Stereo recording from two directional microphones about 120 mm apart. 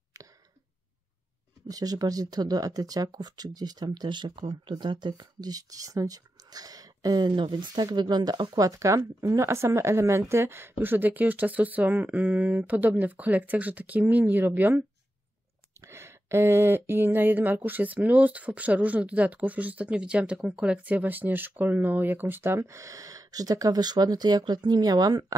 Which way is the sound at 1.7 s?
30° right (ahead or behind).